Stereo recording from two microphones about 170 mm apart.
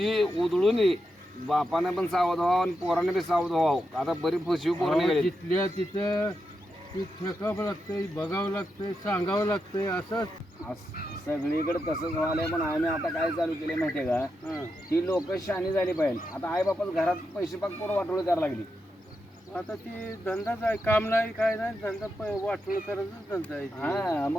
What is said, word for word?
ती उधळून बापाने पण सावध व्हावं आणि पोराने पण सावध व्हावं. आता बरी फसवी पोरं निघाली. तिथल्या तिथं ती ठेकावं लागतंय, बघावं लागतंय, सांगावं लागतंय. असं सगळीकडे तसंच व्हायलंय. पण आम्ही आता काय चालू केले माहितीये का, ती लोक शानी झाली पाहिजे. आता आई बापाच घरात पैसे पाक पोरं वाटोळ करायला लागली. आता ती धंदाच आहे, काम नाही काय नाही, धंदा वाटोळ करायचं धंदा आहे. हा मग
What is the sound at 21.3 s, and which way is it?
Speech, centre (ahead or behind).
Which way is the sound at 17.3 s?
15° left (ahead or behind).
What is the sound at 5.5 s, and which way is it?
Speech, 20° left (ahead or behind).